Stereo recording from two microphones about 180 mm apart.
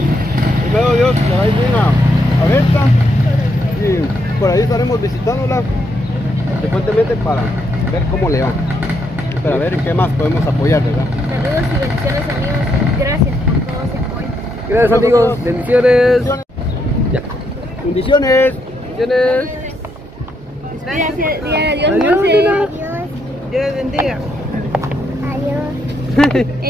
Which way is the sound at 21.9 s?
10° right (ahead or behind).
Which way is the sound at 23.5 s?
Centre (ahead or behind).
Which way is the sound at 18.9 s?
Centre (ahead or behind).